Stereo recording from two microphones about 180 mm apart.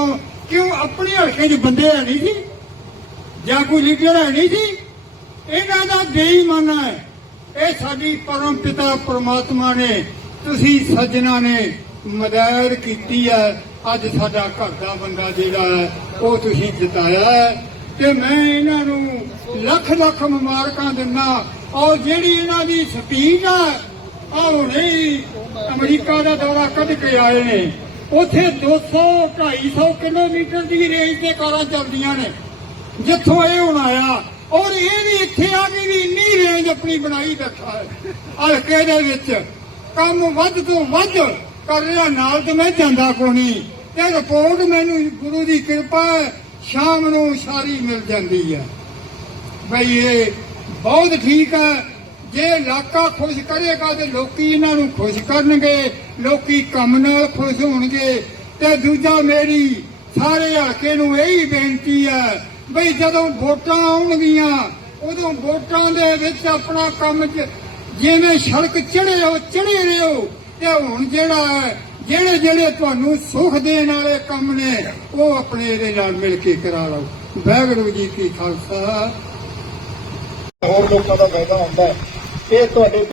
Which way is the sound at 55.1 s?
25° right (ahead or behind).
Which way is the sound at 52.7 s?
20° right (ahead or behind).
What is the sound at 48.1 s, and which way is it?
A man's voice, 25° right (ahead or behind).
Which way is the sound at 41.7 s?
25° right (ahead or behind).